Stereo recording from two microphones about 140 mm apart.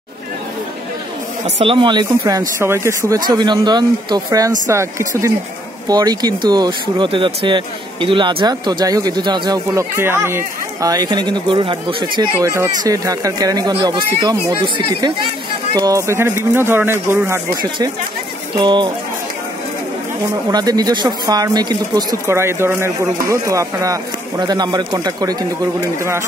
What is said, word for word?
আসসালামু আলাইকুম ফ্রেন্ডস, সবাইকে শুভেচ্ছা অভিনন্দন। তো ফ্রেন্ডস, কিছুদিন পরই কিন্তু শুরু হতে যাচ্ছে ঈদুল আজহা। তো যাই হোক, ঈদুল আজহা উপলক্ষে আমি এখানে কিন্তু গরুর হাট বসেছে। তো এটা হচ্ছে ঢাকার কেরানীগঞ্জে অবস্থিত মধু সিটিতে। তো এখানে বিভিন্ন ধরনের গরুর হাট বসেছে। তো ওনাদের নিজস্ব ফার্মে কিন্তু প্রস্তুত করা এই ধরনের গরুগুলো। তো আপনারা ওনাদের নাম্বারে কন্ট্যাক্ট করে কিন্তু গরুগুলো নিতে পারেন।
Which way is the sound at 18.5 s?
35° right (ahead or behind).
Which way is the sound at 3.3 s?
30° right (ahead or behind).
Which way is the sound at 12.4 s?
20° right (ahead or behind).